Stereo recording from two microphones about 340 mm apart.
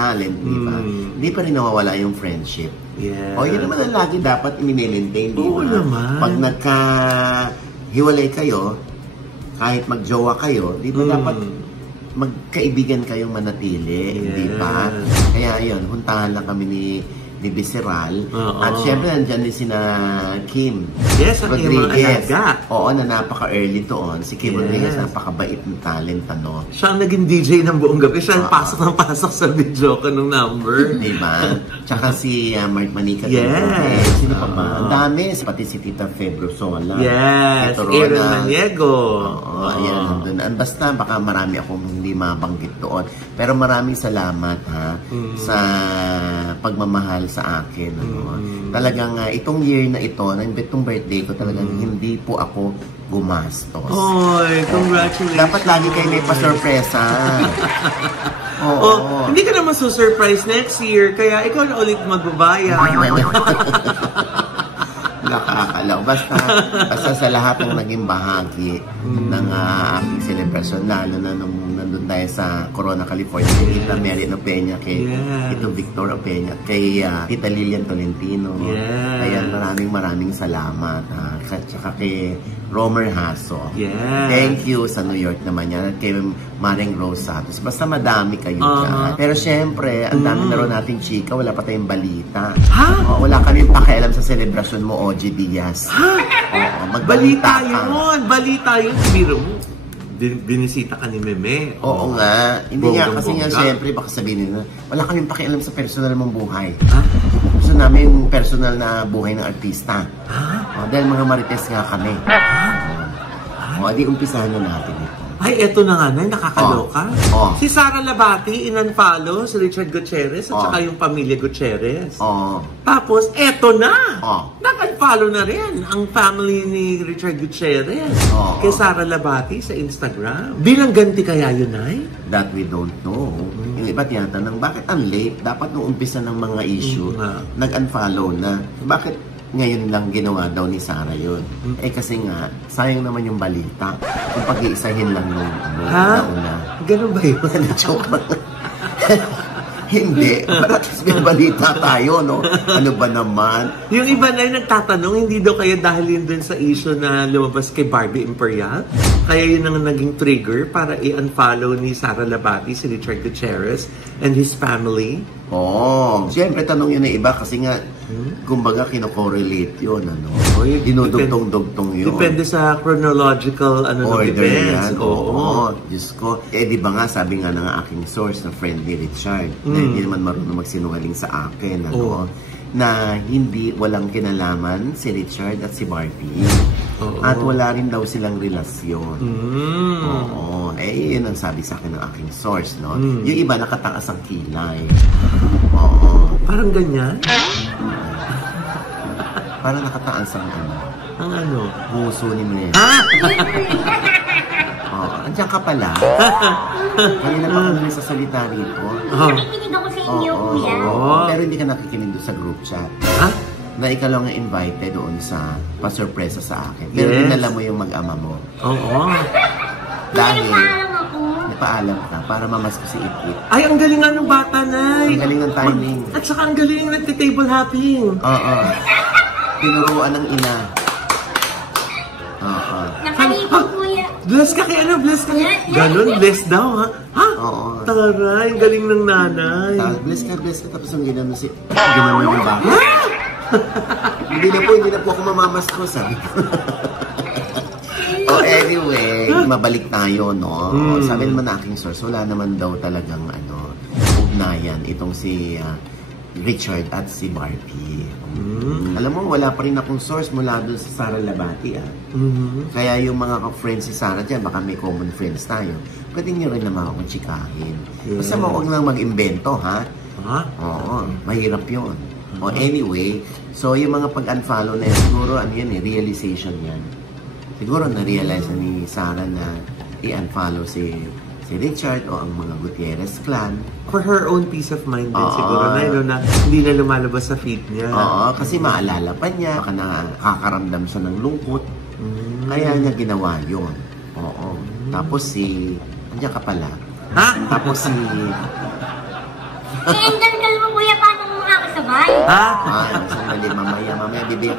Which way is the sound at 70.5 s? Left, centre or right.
Centre.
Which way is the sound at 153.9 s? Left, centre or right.
Centre.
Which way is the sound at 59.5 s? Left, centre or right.
Centre.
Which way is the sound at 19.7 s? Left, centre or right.
Centre.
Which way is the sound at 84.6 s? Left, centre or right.
Centre.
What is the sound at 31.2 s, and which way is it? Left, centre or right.
Speech, centre.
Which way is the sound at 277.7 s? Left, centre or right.
Centre.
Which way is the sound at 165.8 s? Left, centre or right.
Centre.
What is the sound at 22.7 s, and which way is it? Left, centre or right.
Speech, centre.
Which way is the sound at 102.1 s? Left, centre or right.
Centre.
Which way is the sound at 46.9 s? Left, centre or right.
Centre.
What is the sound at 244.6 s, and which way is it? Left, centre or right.
A man's voice, centre.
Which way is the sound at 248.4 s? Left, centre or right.
Centre.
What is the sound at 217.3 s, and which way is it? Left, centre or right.
Speech, centre.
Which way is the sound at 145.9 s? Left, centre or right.
Centre.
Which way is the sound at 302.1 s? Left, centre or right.
Centre.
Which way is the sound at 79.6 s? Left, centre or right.
Centre.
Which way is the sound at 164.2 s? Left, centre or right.
Centre.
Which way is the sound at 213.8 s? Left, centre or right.
Centre.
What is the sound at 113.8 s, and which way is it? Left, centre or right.
Speech, centre.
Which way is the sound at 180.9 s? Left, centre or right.
Centre.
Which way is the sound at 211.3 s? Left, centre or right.
Centre.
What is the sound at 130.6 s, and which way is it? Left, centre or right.
A woman's voice, centre.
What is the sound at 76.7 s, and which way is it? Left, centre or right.
Speech, centre.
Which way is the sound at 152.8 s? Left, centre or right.
Centre.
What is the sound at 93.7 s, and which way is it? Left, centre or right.
Speech, centre.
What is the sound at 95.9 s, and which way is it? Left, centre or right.
Speech, centre.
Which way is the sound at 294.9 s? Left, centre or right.
Centre.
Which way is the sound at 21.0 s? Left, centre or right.
Centre.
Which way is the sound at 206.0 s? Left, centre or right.
Centre.